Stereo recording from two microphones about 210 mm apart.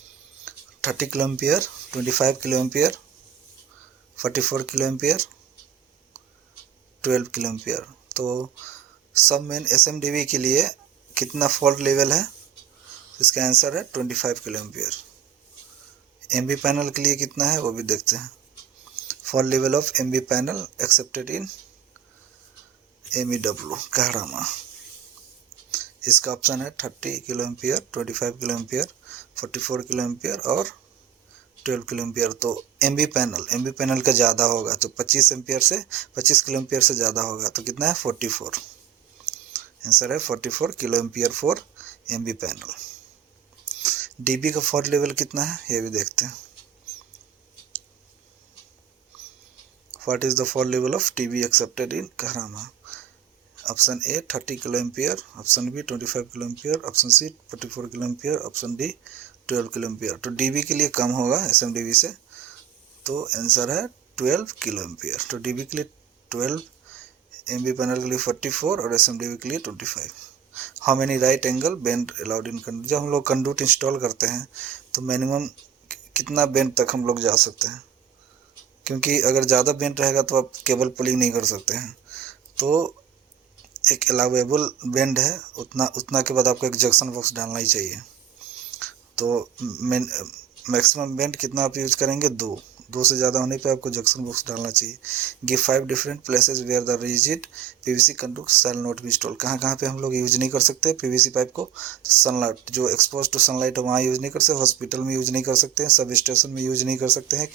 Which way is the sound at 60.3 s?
40° right (ahead or behind).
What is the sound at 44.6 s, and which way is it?
Speech, centre (ahead or behind).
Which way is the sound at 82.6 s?
10° right (ahead or behind).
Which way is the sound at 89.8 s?
Centre (ahead or behind).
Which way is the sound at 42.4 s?
Centre (ahead or behind).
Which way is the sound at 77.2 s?
25° right (ahead or behind).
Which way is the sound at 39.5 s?
5° left (ahead or behind).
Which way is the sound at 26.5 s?
5° left (ahead or behind).